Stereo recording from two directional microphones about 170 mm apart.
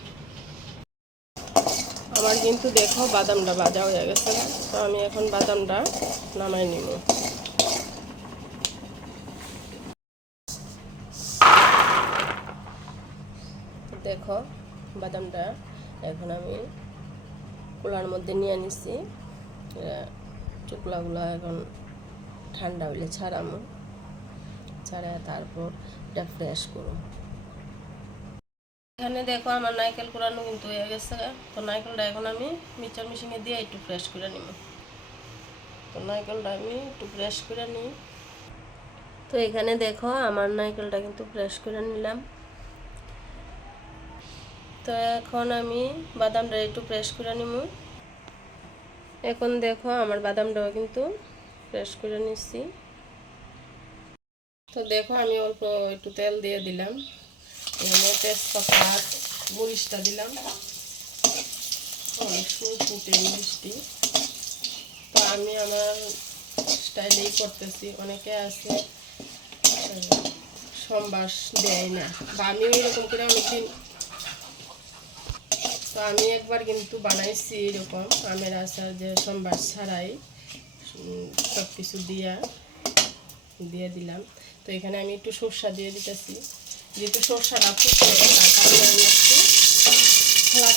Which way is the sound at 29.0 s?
Centre (ahead or behind).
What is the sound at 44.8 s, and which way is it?
Speech, 5° right (ahead or behind).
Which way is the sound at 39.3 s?
5° right (ahead or behind).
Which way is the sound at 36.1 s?
10° left (ahead or behind).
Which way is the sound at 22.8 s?
25° right (ahead or behind).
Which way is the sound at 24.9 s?
25° right (ahead or behind).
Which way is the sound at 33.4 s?
Centre (ahead or behind).